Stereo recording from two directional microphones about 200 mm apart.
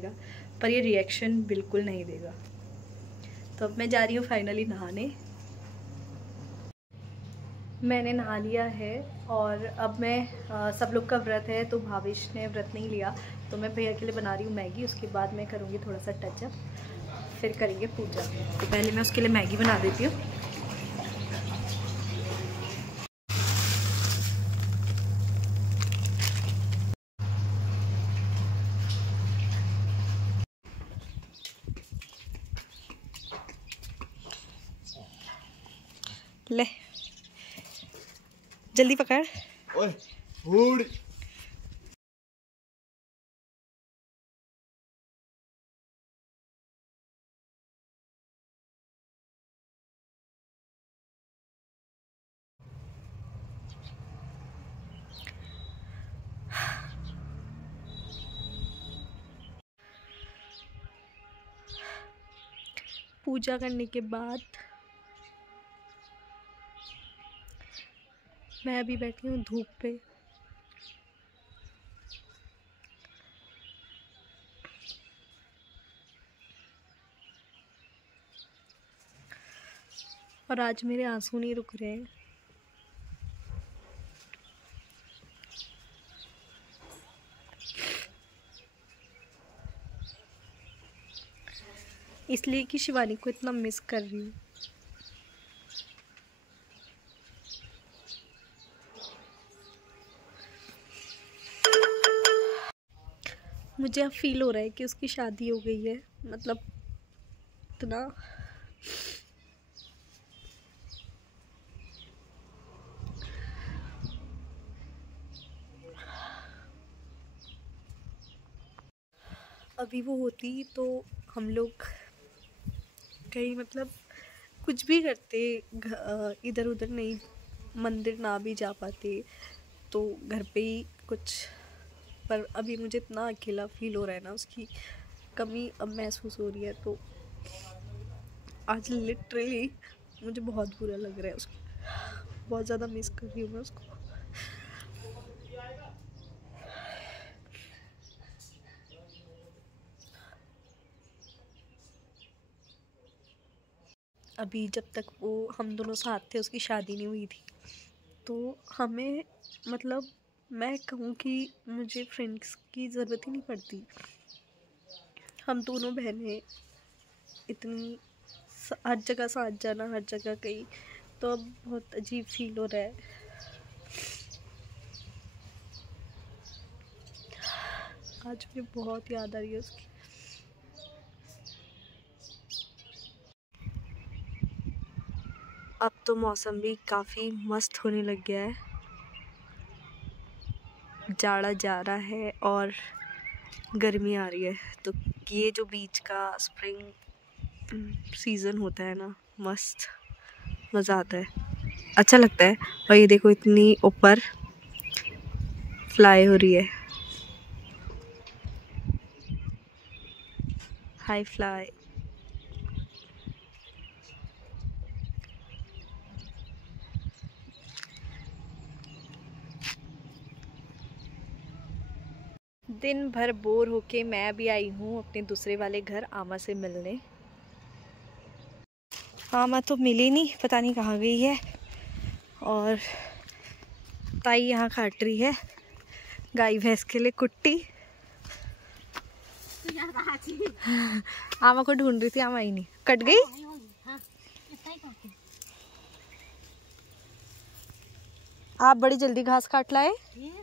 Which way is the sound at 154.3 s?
Centre (ahead or behind).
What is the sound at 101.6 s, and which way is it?
Ringtone, 55° right (ahead or behind).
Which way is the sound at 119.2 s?
5° left (ahead or behind).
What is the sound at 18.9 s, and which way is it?
A woman's voice, 10° left (ahead or behind).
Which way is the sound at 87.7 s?
10° left (ahead or behind).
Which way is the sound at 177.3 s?
Centre (ahead or behind).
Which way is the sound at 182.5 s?
45° left (ahead or behind).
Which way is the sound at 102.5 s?
Centre (ahead or behind).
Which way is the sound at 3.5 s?
Centre (ahead or behind).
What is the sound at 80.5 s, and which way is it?
Speech, 5° left (ahead or behind).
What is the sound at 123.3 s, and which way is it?
Speech, centre (ahead or behind).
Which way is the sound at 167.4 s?
5° left (ahead or behind).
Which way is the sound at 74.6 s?
10° left (ahead or behind).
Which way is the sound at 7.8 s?
5° left (ahead or behind).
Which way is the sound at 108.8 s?
5° left (ahead or behind).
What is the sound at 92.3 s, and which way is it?
Speech, 5° left (ahead or behind).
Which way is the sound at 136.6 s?
Centre (ahead or behind).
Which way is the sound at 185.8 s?
15° left (ahead or behind).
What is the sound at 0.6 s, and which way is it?
A woman's voice, 5° left (ahead or behind).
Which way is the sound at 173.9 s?
5° left (ahead or behind).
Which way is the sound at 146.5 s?
5° left (ahead or behind).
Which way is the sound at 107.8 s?
Centre (ahead or behind).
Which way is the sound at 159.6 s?
5° left (ahead or behind).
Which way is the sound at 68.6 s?
10° left (ahead or behind).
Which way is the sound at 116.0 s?
Centre (ahead or behind).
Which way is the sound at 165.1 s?
5° left (ahead or behind).